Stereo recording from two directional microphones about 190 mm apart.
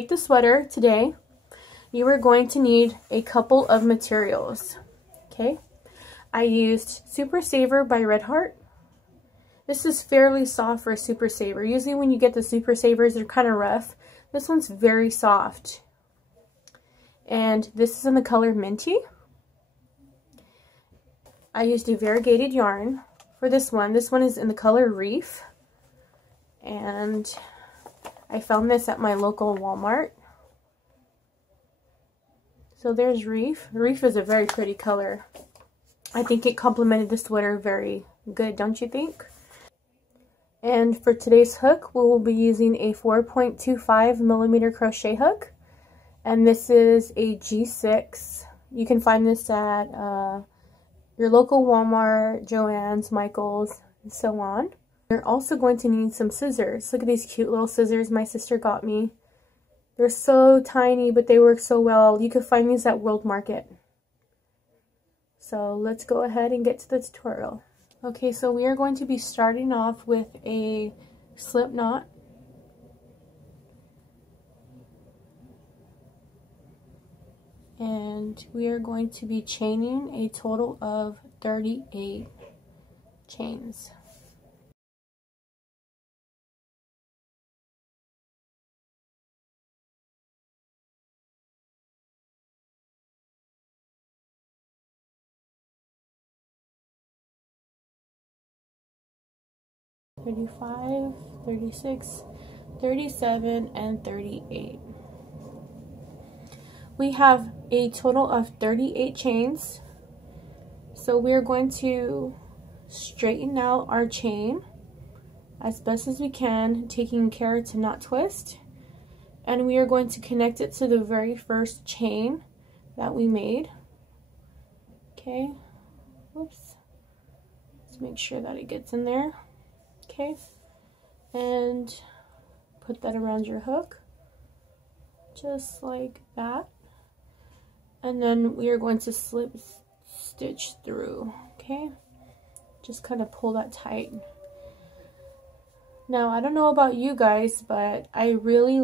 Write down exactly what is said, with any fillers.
make the sweater today, you are going to need a couple of materials. Okay, I used Super Saver by Red Heart. This is fairly soft for a Super Saver. Usually when you get the Super Savers, they're kind of rough. This one's very soft. And this is in the color Minty. I used a variegated yarn for this one. This one is in the color Reef. And I found this at my local Walmart. So there's Reef. Reef is a very pretty color. I think it complemented the sweater very good, don't you think? And for today's hook, we will be using a four point two five millimeter crochet hook. And this is a G six. You can find this at uh, your local Walmart, Joann's, Michael's, and so on. You're also going to need some scissors. Look at these cute little scissors my sister got me. They're so tiny, but they work so well. You can find these at World Market. So let's go ahead and get to the tutorial. Okay, so we are going to be starting off with a slip knot. And we are going to be chaining a total of thirty-eight chains. thirty-five, thirty-six, thirty-seven, and thirty-eight. We have a total of thirty-eight chains. So we're going to straighten out our chain as best as we can, taking care to not twist. And we are going to connect it to the very first chain that we made. Okay, whoops. Let's make sure that it gets in there. Okay, and put that around your hook, just like that. And then we are going to slip stitch through, okay? Just kind of pull that tight. Now, I don't know about you guys, but I really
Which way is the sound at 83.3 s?
20° left (ahead or behind).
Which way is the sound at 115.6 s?
30° right (ahead or behind).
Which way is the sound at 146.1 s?
25° right (ahead or behind).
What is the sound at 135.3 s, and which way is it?
A woman's voice, 30° right (ahead or behind).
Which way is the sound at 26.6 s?
15° left (ahead or behind).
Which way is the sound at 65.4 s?
15° left (ahead or behind).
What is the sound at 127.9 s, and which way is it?
A woman's voice, 30° right (ahead or behind).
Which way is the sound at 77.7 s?
20° left (ahead or behind).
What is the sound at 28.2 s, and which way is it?
Speech, 15° left (ahead or behind).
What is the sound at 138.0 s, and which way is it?
A woman's voice, 30° right (ahead or behind).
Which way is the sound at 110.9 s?
30° right (ahead or behind).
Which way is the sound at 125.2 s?
30° right (ahead or behind).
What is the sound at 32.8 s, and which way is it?
Speech, 15° left (ahead or behind).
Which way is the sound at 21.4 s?
15° left (ahead or behind).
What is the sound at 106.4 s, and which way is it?
A woman's voice, 25° right (ahead or behind).